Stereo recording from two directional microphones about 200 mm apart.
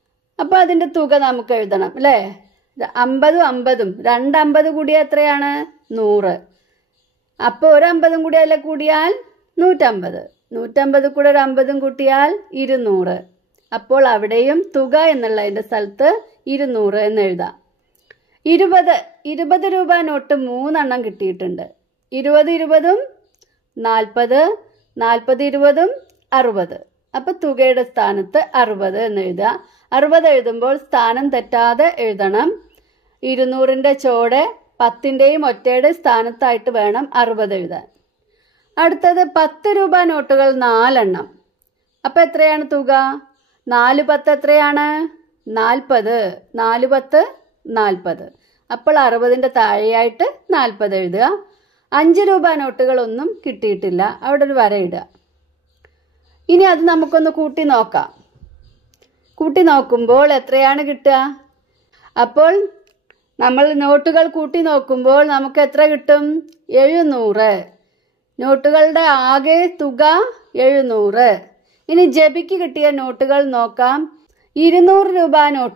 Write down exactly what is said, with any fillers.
അപ്പൊ അതിന്റെ തുക നമുക്ക് എഴുതണം അല്ലേ. അമ്പതും അമ്പതും രണ്ടമ്പത് കൂടിയാൽ എത്രയാണ്? നൂറ്. അപ്പൊ ഒരു അമ്പതും കൂടി അല്ല കൂടിയാൽ നൂറ്റമ്പത്. നൂറ്റമ്പത് കൂടെ ഒരു അമ്പതും കൂട്ടിയാൽ ഇരുന്നൂറ്. അപ്പോൾ അവിടെയും തുക എന്നുള്ളതിന്റെ സ്ഥലത്ത് ഇരുന്നൂറ് എന്ന് എഴുതാം. ഇരുപത് ഇരുപത് രൂപ നോട്ട് മൂന്നെണ്ണം കിട്ടിയിട്ടുണ്ട്. ഇരുപത് ഇരുപതും നാൽപ്പത്, നാൽപ്പത് ഇരുപതും അറുപത്. അപ്പൊ തുകയുടെ സ്ഥാനത്ത് അറുപത് എന്ന് എഴുതുക. അറുപത് എഴുതുമ്പോൾ സ്ഥാനം തെറ്റാതെ എഴുതണം. ഇരുന്നൂറിന്റെ ചോടെ പത്തിന്റെയും ഒറ്റയുടെ സ്ഥാനത്തായിട്ട് വേണം അറുപത് എഴുതാൻ. അടുത്തത് പത്ത് രൂപ നോട്ടുകൾ നാലെണ്ണം. അപ്പൊ എത്രയാണ് തുക? നാല് പത്ത് എത്രയാണ്? നാൽപ്പത്. നാല് പത്ത് നാൽപ്പത്. അപ്പോൾ അറുപതിന്റെ താഴെയായിട്ട് നാൽപ്പത് എഴുതുക. അഞ്ച് രൂപ നോട്ടുകളൊന്നും കിട്ടിയിട്ടില്ല, അവിടെ ഒരു വര ഇടുക. ഇനി അത് നമുക്കൊന്ന് കൂട്ടി നോക്കാം. കൂട്ടി നോക്കുമ്പോൾ എത്രയാണ് കിട്ടുക? അപ്പോൾ നമ്മൾ നോട്ടുകൾ കൂട്ടി നോക്കുമ്പോൾ നമുക്ക് എത്ര കിട്ടും? എഴുന്നൂറ്. നോട്ടുകളുടെ ആകെ തുക എഴുന്നൂറ്. ഇനി ജപിക്ക് കിട്ടിയ നോട്ടുകൾ നോക്കാം. ഇരുന്നൂറ് രൂപ നോട്ട്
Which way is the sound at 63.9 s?
20° right (ahead or behind).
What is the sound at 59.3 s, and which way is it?
A woman's voice, 15° right (ahead or behind).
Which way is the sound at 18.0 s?
15° right (ahead or behind).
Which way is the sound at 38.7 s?
15° right (ahead or behind).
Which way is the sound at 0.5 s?
15° right (ahead or behind).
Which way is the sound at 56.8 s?
15° right (ahead or behind).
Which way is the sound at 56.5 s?
15° right (ahead or behind).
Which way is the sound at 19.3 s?
15° right (ahead or behind).